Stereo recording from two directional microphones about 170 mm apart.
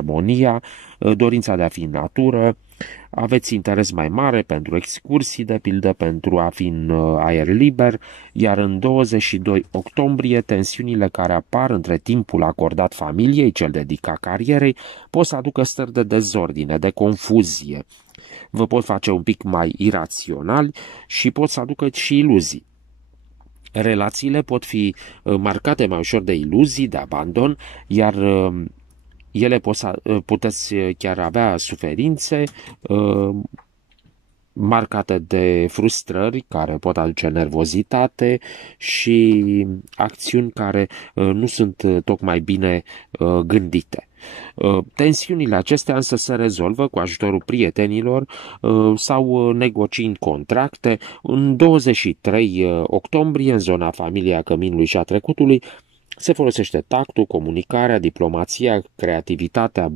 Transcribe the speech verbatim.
armonia, dorința de a fi în natură, aveți interes mai mare pentru excursii, de pildă pentru a fi în aer liber, iar în douăzeci și doi octombrie tensiunile care apar între timpul acordat familiei, cel dedicat carierei, pot să aducă stări de dezordine, de confuzie. Vă pot face un pic mai iraționali și pot să aducă și iluzii. Relațiile pot fi marcate mai ușor de iluzii, de abandon, iar ele pot să, puteți chiar avea suferințe marcate de frustrări care pot aduce nervozitate și acțiuni care nu sunt tocmai bine gândite. Tensiunile acestea însă se rezolvă cu ajutorul prietenilor sau negociind contracte. În douăzeci și trei octombrie, în zona familiei a Căminului și a Trecutului, se folosește tactul, comunicarea, diplomația, creativitatea,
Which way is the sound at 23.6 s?
40° right (ahead or behind).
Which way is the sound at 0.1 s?
40° right (ahead or behind).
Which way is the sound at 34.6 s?
40° right (ahead or behind).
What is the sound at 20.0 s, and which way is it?
Speech, 30° right (ahead or behind).